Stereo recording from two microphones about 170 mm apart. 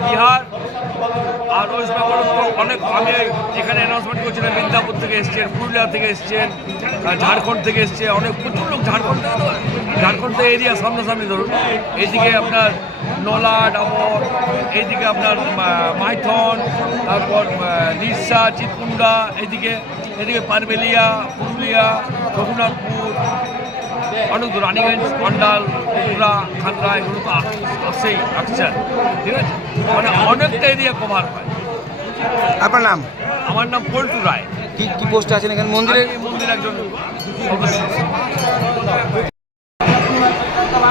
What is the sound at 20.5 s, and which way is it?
A man's voice, 15° right (ahead or behind).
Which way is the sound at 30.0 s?
15° right (ahead or behind).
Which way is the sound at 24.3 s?
15° right (ahead or behind).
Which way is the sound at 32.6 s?
20° right (ahead or behind).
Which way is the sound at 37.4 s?
20° right (ahead or behind).